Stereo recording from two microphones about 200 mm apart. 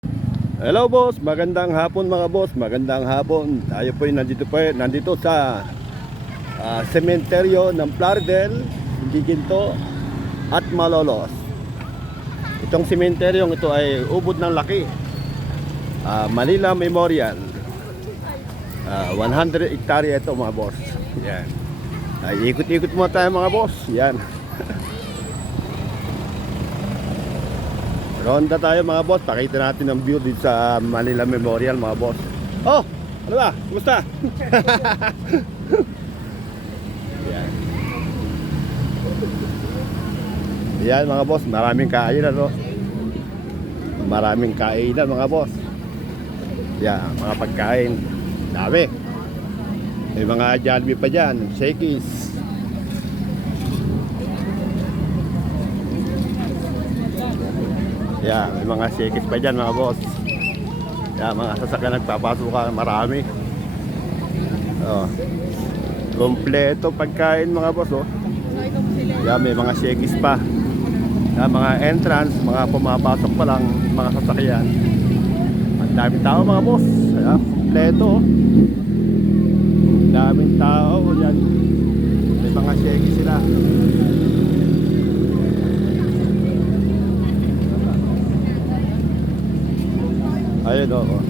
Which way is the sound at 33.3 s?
35° right (ahead or behind).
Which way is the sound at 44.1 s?
20° right (ahead or behind).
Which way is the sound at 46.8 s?
10° right (ahead or behind).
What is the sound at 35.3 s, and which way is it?
Speech, 40° right (ahead or behind).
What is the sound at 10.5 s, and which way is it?
Speech, 15° right (ahead or behind).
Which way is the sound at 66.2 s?
15° right (ahead or behind).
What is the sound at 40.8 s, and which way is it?
Speech, 20° right (ahead or behind).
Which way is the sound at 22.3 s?
15° right (ahead or behind).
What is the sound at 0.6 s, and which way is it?
Speech, 5° right (ahead or behind).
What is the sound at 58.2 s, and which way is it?
Speech, 20° right (ahead or behind).